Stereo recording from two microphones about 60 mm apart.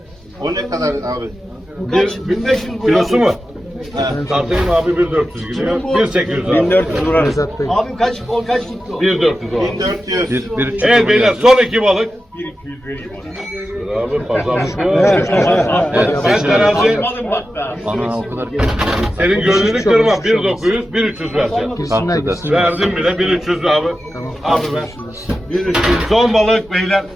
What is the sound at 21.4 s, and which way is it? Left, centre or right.
Speech, centre.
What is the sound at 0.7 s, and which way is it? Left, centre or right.
A man's voice, right.